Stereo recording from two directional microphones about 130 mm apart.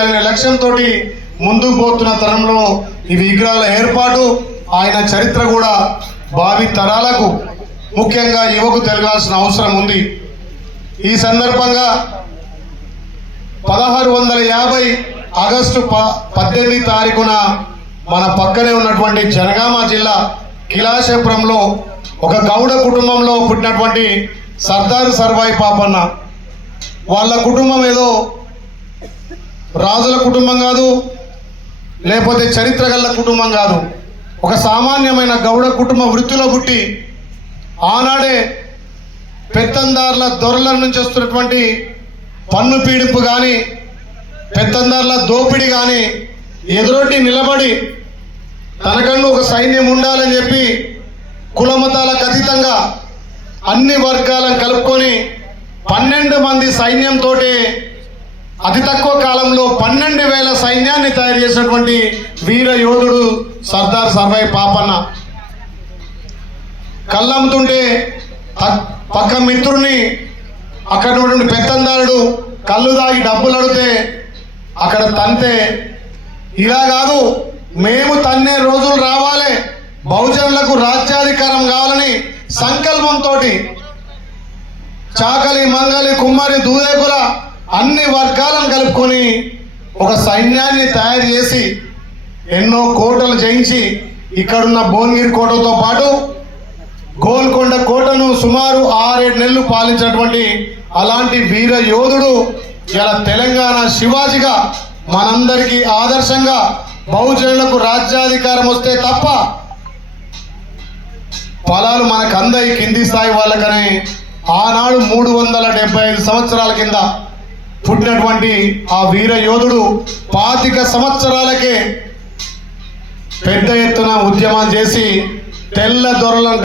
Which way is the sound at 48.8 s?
40° left (ahead or behind).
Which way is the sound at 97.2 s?
35° left (ahead or behind).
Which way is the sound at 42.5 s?
35° left (ahead or behind).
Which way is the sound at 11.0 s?
40° left (ahead or behind).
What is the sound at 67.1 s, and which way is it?
A man's voice, 35° left (ahead or behind).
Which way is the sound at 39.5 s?
30° left (ahead or behind).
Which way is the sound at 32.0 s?
30° left (ahead or behind).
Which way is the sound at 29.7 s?
40° left (ahead or behind).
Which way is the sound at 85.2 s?
35° left (ahead or behind).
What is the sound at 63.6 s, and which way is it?
A man's voice, 35° left (ahead or behind).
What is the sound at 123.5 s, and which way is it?
A man's voice, 35° left (ahead or behind).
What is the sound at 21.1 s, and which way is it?
A man's voice, 35° left (ahead or behind).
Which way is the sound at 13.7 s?
35° left (ahead or behind).